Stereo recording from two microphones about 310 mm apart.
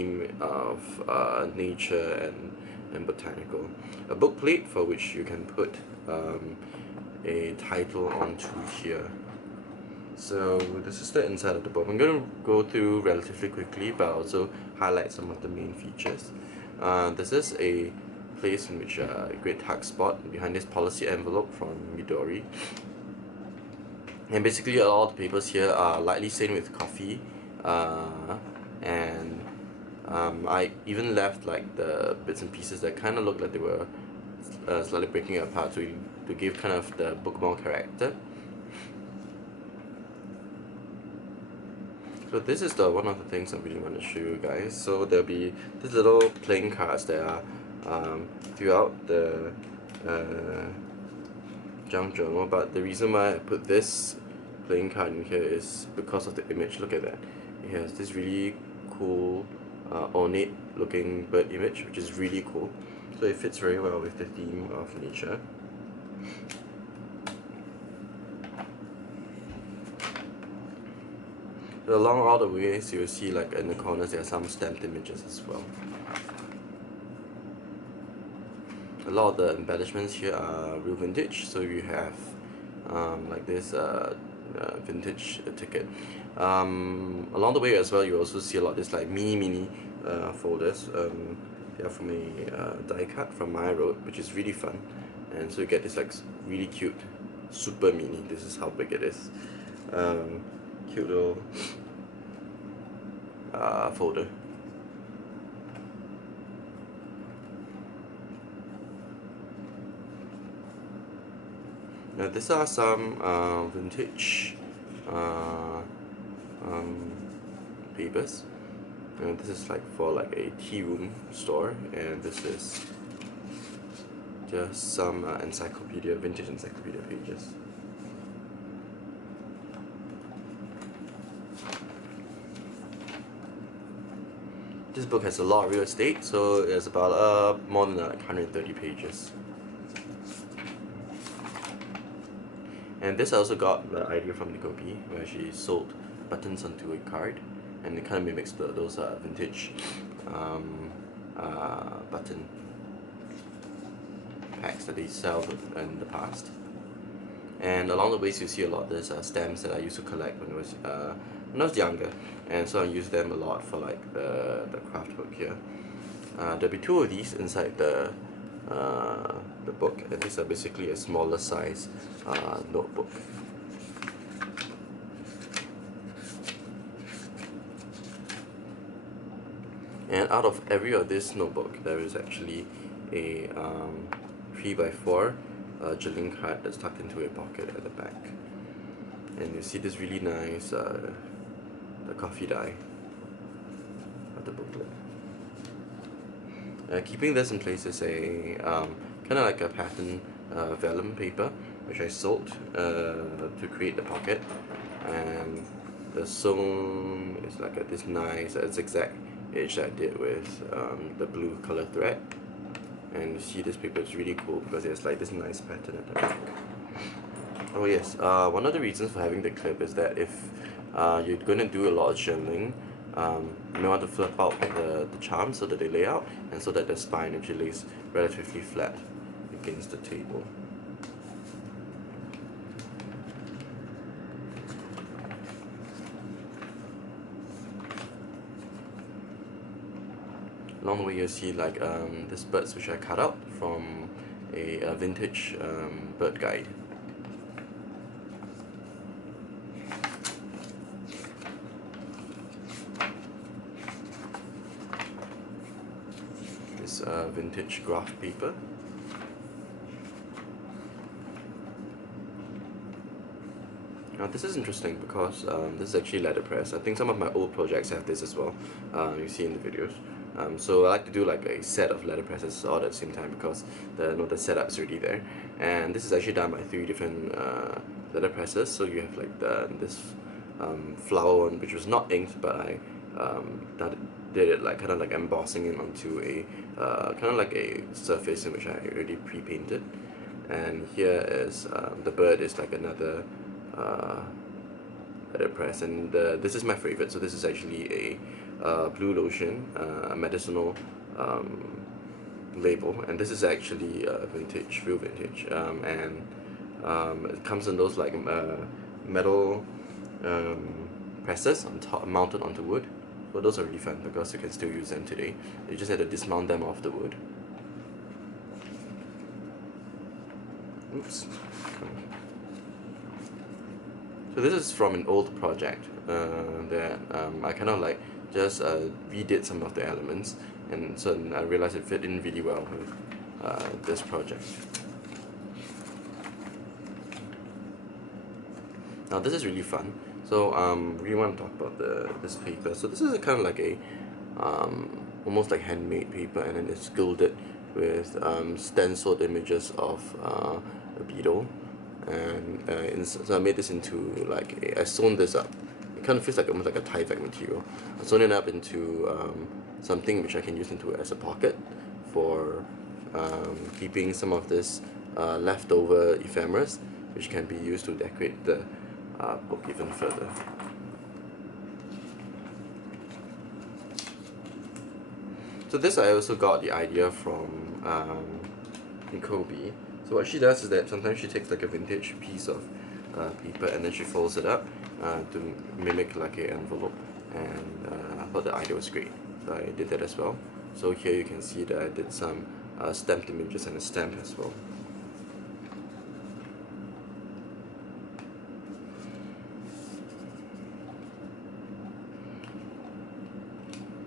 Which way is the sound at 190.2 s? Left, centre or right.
Centre.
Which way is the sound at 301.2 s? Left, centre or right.
Centre.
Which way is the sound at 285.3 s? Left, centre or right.
Centre.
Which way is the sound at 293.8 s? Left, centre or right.
Centre.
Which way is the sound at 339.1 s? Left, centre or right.
Centre.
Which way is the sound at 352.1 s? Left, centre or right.
Centre.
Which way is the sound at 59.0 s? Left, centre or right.
Right.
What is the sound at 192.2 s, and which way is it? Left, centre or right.
Speech, centre.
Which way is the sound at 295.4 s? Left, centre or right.
Centre.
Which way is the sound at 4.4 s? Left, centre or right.
Centre.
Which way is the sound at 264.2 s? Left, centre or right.
Centre.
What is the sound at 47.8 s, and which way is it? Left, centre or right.
Speech, centre.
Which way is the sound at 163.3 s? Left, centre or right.
Right.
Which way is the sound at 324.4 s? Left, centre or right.
Centre.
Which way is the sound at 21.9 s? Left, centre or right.
Centre.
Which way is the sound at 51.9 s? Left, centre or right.
Centre.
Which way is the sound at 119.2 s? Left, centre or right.
Centre.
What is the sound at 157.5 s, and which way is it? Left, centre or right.
Speech, centre.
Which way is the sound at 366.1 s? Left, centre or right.
Centre.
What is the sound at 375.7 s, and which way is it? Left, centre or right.
Speech, centre.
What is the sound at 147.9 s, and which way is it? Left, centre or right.
Speech, centre.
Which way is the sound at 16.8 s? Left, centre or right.
Centre.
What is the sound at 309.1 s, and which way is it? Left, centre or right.
Speech, centre.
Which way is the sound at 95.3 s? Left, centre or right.
Centre.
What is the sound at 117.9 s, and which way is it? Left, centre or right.
Speech, centre.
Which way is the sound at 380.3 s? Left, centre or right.
Centre.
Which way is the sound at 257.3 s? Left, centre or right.
Centre.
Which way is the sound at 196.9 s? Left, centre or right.
Centre.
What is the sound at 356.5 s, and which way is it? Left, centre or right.
Speech, centre.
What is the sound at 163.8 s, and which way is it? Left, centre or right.
Speech, centre.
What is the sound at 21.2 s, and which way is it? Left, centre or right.
Speech, centre.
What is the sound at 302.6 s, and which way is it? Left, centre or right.
Speech, centre.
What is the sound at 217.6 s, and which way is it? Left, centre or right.
Speech, centre.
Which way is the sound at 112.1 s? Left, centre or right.
Centre.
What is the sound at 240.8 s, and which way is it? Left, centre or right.
Speech, centre.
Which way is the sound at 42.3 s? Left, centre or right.
Centre.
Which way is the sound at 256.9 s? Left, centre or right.
Centre.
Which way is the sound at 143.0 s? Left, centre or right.
Centre.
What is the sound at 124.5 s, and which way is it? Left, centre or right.
Speech, centre.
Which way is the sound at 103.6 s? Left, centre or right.
Centre.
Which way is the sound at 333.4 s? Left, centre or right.
Centre.